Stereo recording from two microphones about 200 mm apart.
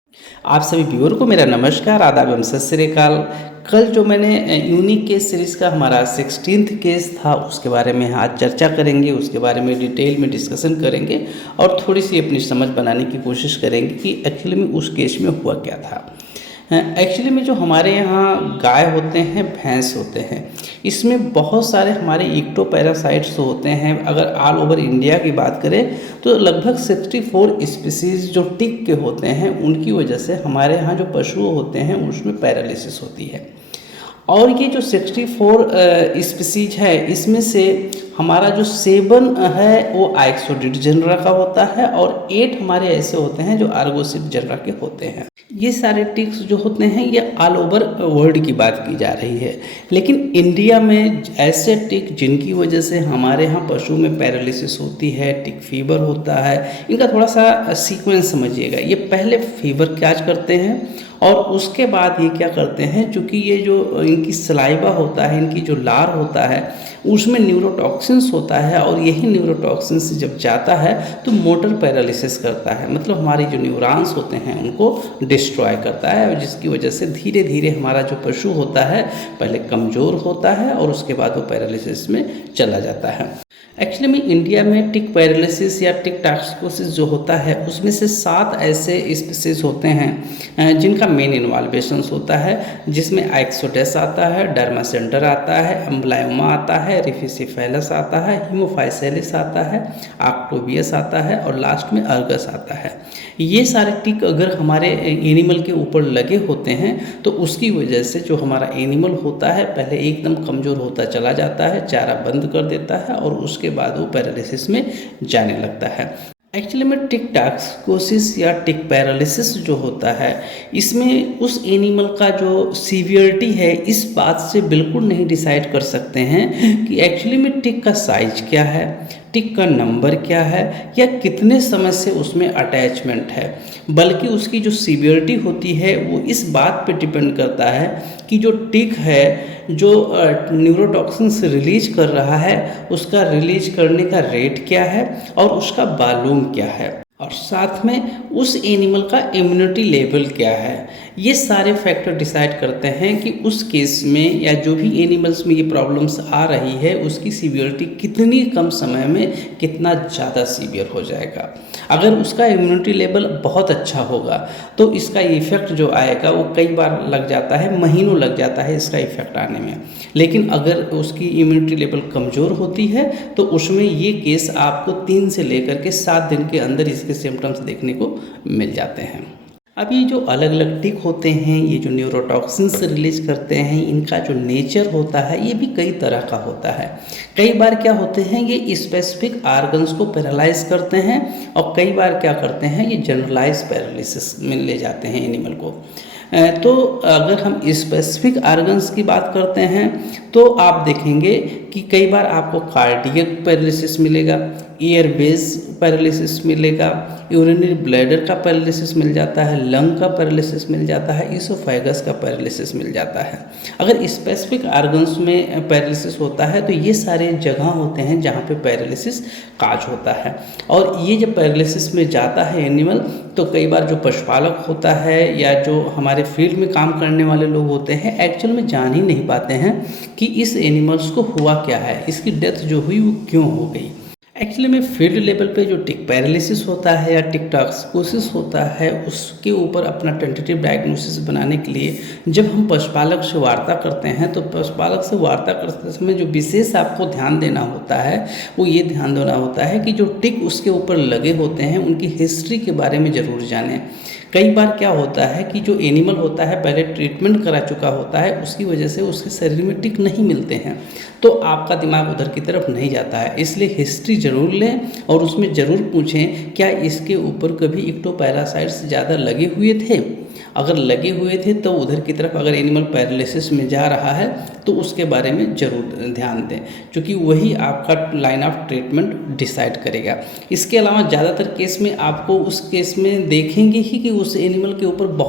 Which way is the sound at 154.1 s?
60° left (ahead or behind).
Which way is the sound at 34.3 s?
20° left (ahead or behind).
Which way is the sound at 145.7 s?
60° left (ahead or behind).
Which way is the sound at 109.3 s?
25° left (ahead or behind).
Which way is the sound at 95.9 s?
55° left (ahead or behind).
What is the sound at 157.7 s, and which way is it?
Speech, 30° left (ahead or behind).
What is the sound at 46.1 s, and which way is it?
Speech, 25° left (ahead or behind).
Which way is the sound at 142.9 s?
30° left (ahead or behind).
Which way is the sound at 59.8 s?
25° left (ahead or behind).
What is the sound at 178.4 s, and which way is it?
Speech, 25° left (ahead or behind).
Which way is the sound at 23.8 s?
25° left (ahead or behind).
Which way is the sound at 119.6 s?
60° left (ahead or behind).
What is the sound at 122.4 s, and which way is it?
Speech, 25° left (ahead or behind).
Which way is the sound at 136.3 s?
30° left (ahead or behind).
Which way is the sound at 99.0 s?
55° left (ahead or behind).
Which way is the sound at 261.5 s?
25° left (ahead or behind).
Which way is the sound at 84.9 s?
25° left (ahead or behind).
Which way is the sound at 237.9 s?
25° left (ahead or behind).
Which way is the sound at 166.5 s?
25° left (ahead or behind).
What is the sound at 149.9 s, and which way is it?
A woman's voice, 25° left (ahead or behind).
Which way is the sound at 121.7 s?
65° left (ahead or behind).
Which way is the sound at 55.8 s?
25° left (ahead or behind).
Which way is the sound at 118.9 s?
30° left (ahead or behind).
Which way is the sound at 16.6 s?
20° left (ahead or behind).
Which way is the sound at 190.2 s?
25° left (ahead or behind).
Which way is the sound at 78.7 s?
25° left (ahead or behind).